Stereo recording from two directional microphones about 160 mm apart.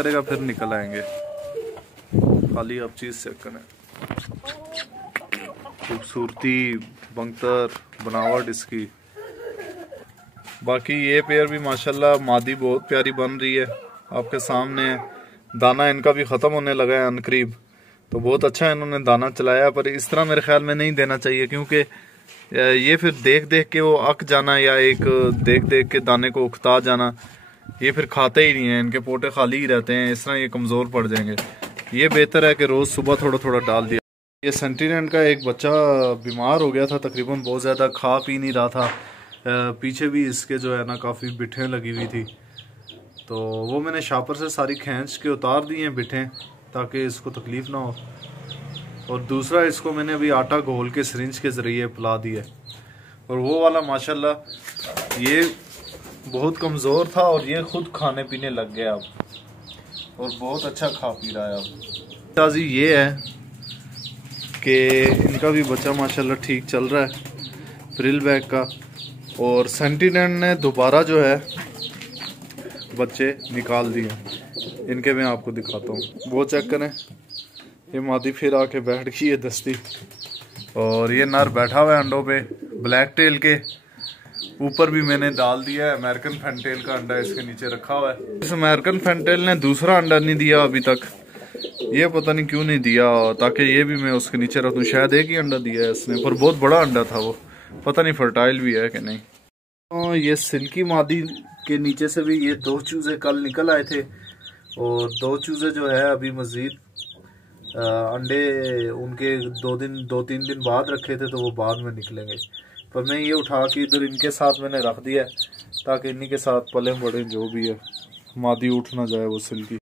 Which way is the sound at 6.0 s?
10° left (ahead or behind).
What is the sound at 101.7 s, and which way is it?
Speech, 20° left (ahead or behind).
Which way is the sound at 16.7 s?
Centre (ahead or behind).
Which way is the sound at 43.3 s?
20° right (ahead or behind).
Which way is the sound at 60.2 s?
Centre (ahead or behind).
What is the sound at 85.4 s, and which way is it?
Speech, 10° right (ahead or behind).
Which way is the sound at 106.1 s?
10° left (ahead or behind).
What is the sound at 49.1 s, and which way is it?
Speech, 5° right (ahead or behind).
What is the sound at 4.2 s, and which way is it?
Chicken, 10° left (ahead or behind).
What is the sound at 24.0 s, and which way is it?
Speech, 5° left (ahead or behind).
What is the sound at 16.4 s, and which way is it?
Speech, 20° right (ahead or behind).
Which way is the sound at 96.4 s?
15° left (ahead or behind).